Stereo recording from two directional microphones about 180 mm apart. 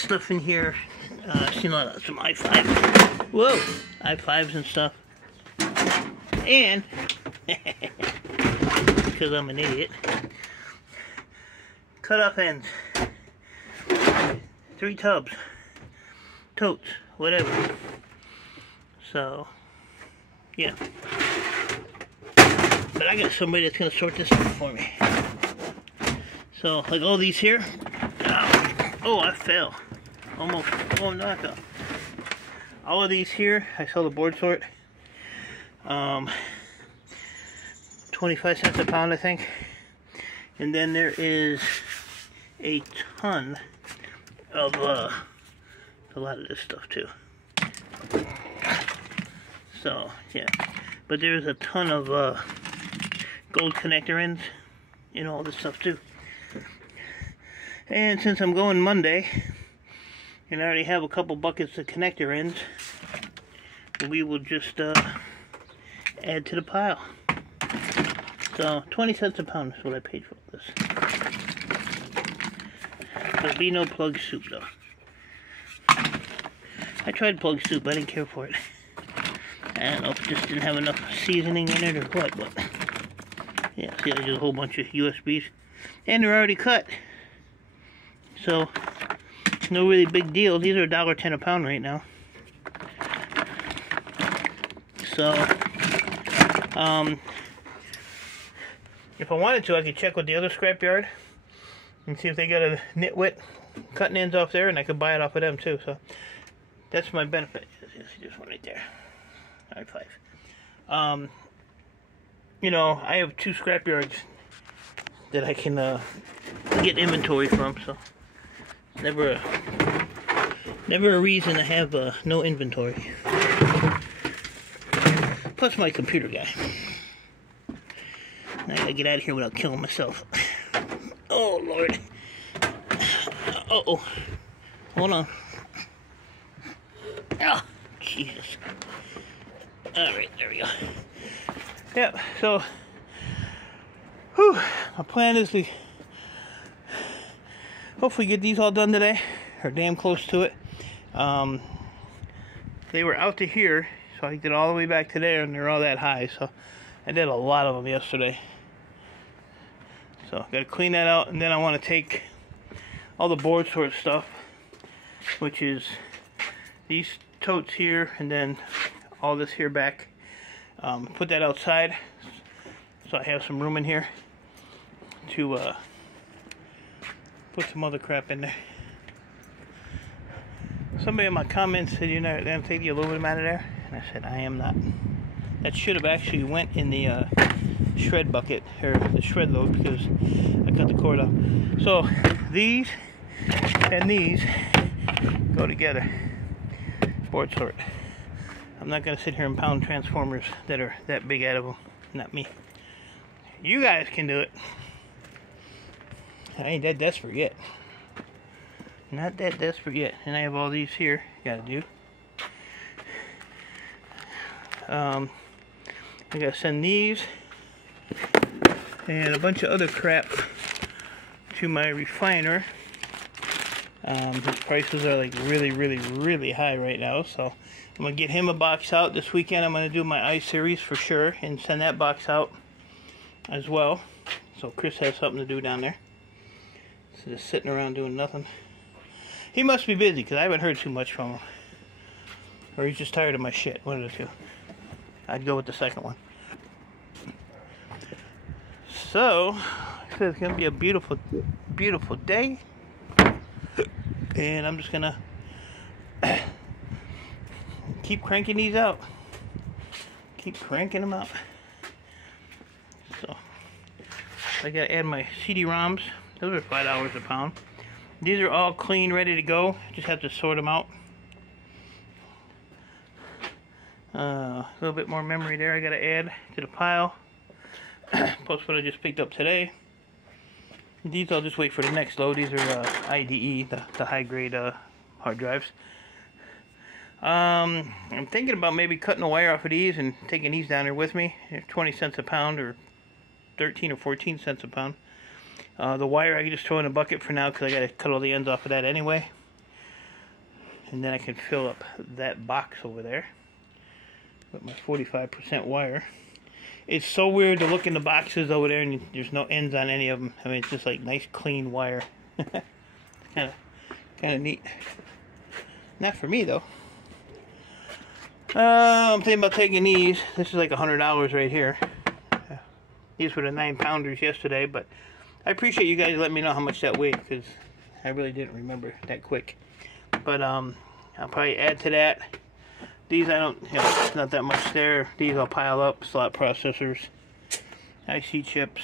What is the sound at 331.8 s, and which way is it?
Speech, 30° left (ahead or behind).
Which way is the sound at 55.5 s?
30° left (ahead or behind).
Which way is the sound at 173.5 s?
15° left (ahead or behind).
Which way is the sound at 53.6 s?
5° left (ahead or behind).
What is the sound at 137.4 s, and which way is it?
Speech, 40° left (ahead or behind).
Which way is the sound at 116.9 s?
5° right (ahead or behind).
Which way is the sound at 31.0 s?
15° left (ahead or behind).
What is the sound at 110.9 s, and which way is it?
A man's voice, 35° left (ahead or behind).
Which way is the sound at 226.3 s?
45° left (ahead or behind).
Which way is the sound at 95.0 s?
25° left (ahead or behind).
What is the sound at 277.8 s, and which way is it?
Speech, 25° left (ahead or behind).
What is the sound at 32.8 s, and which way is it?
Speech, 20° left (ahead or behind).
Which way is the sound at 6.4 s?
50° left (ahead or behind).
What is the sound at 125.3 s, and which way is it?
Speech, 70° left (ahead or behind).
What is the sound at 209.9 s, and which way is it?
Speech, 30° left (ahead or behind).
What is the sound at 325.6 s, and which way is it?
Speech, 35° left (ahead or behind).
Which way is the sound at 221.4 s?
15° left (ahead or behind).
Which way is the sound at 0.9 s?
45° left (ahead or behind).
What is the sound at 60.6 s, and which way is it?
Speech, 5° left (ahead or behind).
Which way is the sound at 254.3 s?
40° left (ahead or behind).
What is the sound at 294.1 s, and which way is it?
Speech, 35° left (ahead or behind).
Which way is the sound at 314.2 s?
60° left (ahead or behind).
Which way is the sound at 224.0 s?
50° left (ahead or behind).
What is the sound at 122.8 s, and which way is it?
Speech, 65° left (ahead or behind).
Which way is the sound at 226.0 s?
30° left (ahead or behind).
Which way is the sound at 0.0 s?
20° left (ahead or behind).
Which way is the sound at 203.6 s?
25° left (ahead or behind).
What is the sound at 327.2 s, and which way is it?
Speech, 55° left (ahead or behind).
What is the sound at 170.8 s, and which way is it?
Speech, 40° left (ahead or behind).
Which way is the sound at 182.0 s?
20° left (ahead or behind).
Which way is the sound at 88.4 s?
5° left (ahead or behind).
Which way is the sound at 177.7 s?
55° left (ahead or behind).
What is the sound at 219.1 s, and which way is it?
Speech, 75° left (ahead or behind).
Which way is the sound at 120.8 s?
45° left (ahead or behind).